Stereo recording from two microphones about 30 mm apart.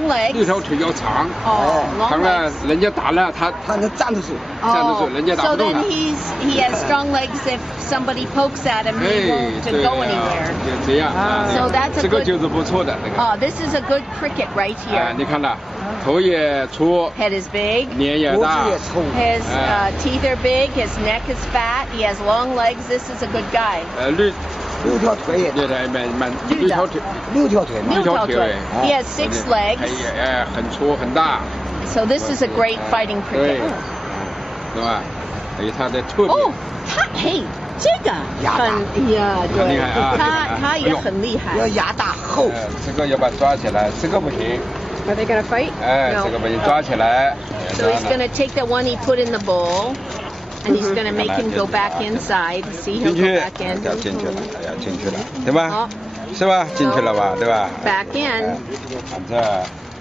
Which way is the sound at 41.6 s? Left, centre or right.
Right.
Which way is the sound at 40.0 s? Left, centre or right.
Centre.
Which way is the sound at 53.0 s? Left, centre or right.
Centre.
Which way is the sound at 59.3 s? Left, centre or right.
Centre.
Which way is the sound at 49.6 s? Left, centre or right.
Centre.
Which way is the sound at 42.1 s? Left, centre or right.
Centre.